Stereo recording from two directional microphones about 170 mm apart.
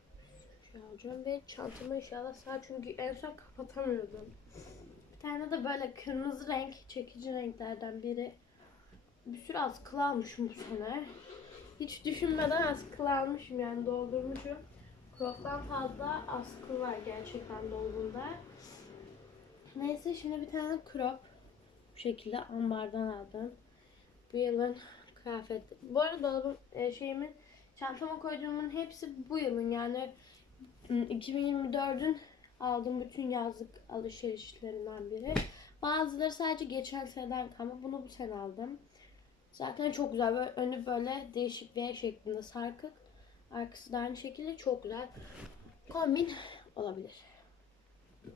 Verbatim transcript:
Şey alacağım ve çantamı inşallah sağ, çünkü en son kapatamıyordum. Bir tane de böyle kırmızı renk, çekici renklerden biri. Bir sürü askılı almışım bu sene. Hiç düşünmeden askılı almışım, yani doldurmuşum. Crof'tan fazla askı var gerçekten dolgunda. Neyse, şimdi bir tane crop bu şekilde ambardan aldım. Bu yılın kıyafeti. Bu arada dolabım e, şeyimin çantama koyduğumun hepsi bu yılın, yani iki bin yirmi dördün aldığım bütün yazlık alışverişlerinden biri. Bazıları sadece geçen seneden kalma. Bunu bu sene aldım. Zaten çok güzel. Böyle önü böyle değişik V şeklinde sarkık. Arkası da aynı şekilde çok güzel. Kombin olabilir.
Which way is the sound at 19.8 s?
20° left (ahead or behind).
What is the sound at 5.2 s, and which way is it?
A woman's voice, 20° left (ahead or behind).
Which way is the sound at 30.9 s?
30° left (ahead or behind).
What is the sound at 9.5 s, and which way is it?
A woman's voice, 20° left (ahead or behind).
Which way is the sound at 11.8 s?
25° left (ahead or behind).